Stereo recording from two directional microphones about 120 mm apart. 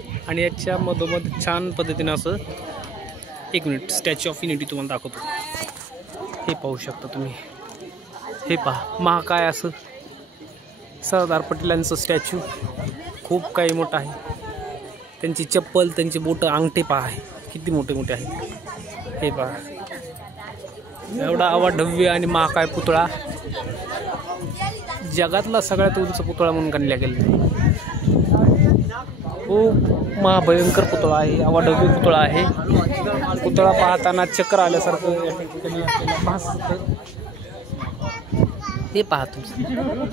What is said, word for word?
आणि याच्या मधोमध छान पद्धतीने असं एक मिनिट स्टॅच्यू ऑफ युनिटी तुम्हाला दाखवतो। हे पाहू शकता तुम्ही, हे पहा महाकाय असं सरदार पटेलांचं स्टॅच्यू खूप काही मोठं आहे। त्यांची चप्पल, त्यांची बोटं, अंगठे पहा आहे किती मोठे मोठे आहेत। हे पहा एवढा अवाढव्य आणि महाकाय पुतळा जगातला सगळ्यात उंच पुतळा म्हणून गणला गेला। खूप महाभयंकर पुतळा आहे, अवाढव्य पुतळा आहे। पुतळा पाहताना चक्र आल्यासारखं या ठिकाणी आपल्याला भास होतं। हे पहा तुम्ही।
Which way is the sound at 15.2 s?
25° right (ahead or behind).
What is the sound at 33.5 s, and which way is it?
Speech, 10° right (ahead or behind).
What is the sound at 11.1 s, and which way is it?
Speech, 20° right (ahead or behind).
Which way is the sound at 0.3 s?
5° right (ahead or behind).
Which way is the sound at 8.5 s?
10° right (ahead or behind).